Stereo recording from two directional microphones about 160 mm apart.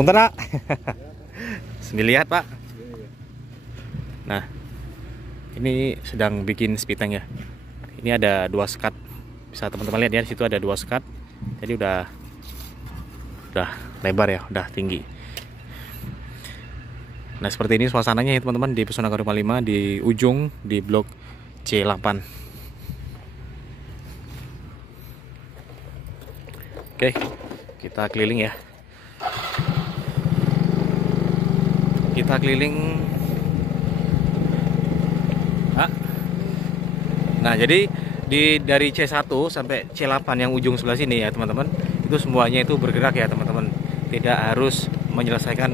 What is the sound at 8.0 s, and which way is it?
Speech, 5° right (ahead or behind).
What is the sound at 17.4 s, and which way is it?
Speech, 15° left (ahead or behind).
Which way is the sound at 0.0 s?
15° left (ahead or behind).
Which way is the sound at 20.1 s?
30° right (ahead or behind).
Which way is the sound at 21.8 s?
10° left (ahead or behind).